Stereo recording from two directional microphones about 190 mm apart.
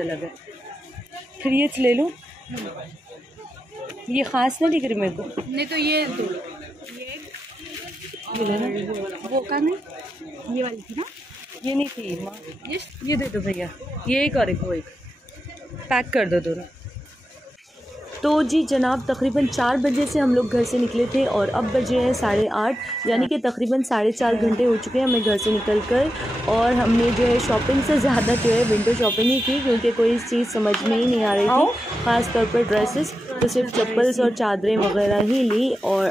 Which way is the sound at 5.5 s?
60° right (ahead or behind).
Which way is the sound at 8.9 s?
50° right (ahead or behind).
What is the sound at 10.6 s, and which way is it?
Speech, 35° right (ahead or behind).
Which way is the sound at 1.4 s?
10° right (ahead or behind).